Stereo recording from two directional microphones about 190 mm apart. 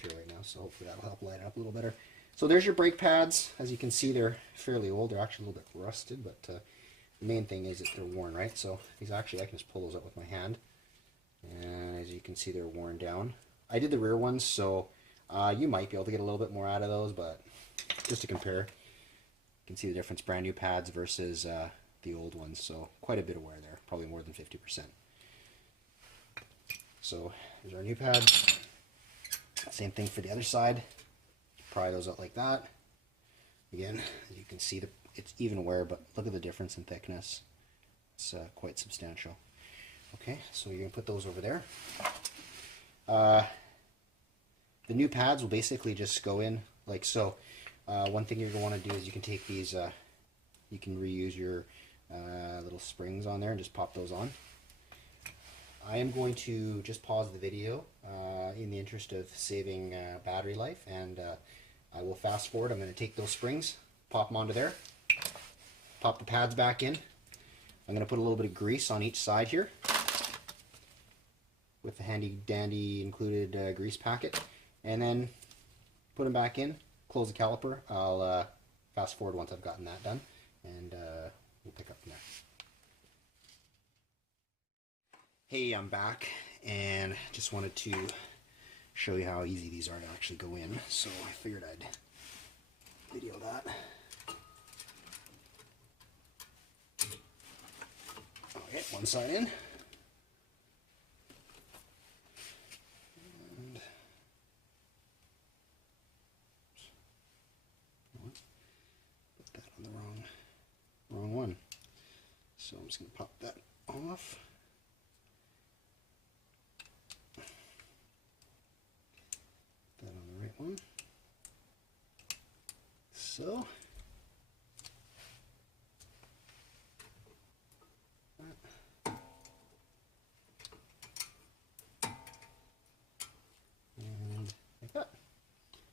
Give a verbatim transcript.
here right now, so hopefully that will help light it up a little better. So there's your brake pads. As you can see, they're fairly old. They're actually a little bit rusted, but uh, the main thing is that they're worn, right? So these actually, I can just pull those up with my hand. And as you can see, they're worn down. I did the rear ones, so uh, you might be able to get a little bit more out of those, but just to compare, you can see the difference, brand new pads versus uh, the old ones. So quite a bit of wear there, probably more than fifty percent. So here's our new pad. Same thing for the other side. Pry those out like that. Again, as you can see, the, it's even wear, but look at the difference in thickness. It's uh, quite substantial. Okay, so you're going to put those over there. Uh, the new pads will basically just go in like so. Uh, one thing you're going to want to do is you can take these, uh, you can reuse your uh, little springs on there and just pop those on. I am going to just pause the video uh, in the interest of saving uh, battery life, and uh, I will fast forward. I'm going to take those springs, pop them onto there, pop the pads back in. I'm going to put a little bit of grease on each side here with the handy dandy included uh, grease packet, and then put them back in, close the caliper. I'll uh, fast forward once I've gotten that done, and uh, we'll pick up from there. Hey, I'm back, and just wanted to show you how easy these are to actually go in, so I figured I'd video that. Okay, one side in. And put that on the wrong, wrong one. So I'm just going to pop that off. That on the right one. So and like that.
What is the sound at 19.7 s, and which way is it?
Speech, 40° right (ahead or behind).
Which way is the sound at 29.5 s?
40° right (ahead or behind).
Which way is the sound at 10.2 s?
40° right (ahead or behind).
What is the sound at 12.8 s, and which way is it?
Speech, 40° right (ahead or behind).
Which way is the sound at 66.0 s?
40° right (ahead or behind).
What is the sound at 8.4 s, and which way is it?
Speech, 40° right (ahead or behind).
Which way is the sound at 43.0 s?
40° right (ahead or behind).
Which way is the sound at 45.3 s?
45° right (ahead or behind).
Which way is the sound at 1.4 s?
45° right (ahead or behind).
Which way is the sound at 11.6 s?
35° right (ahead or behind).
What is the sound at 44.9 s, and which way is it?
Speech, 45° right (ahead or behind).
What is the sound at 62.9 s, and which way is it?
Speech, 40° right (ahead or behind).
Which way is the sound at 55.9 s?
35° right (ahead or behind).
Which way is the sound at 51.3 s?
40° right (ahead or behind).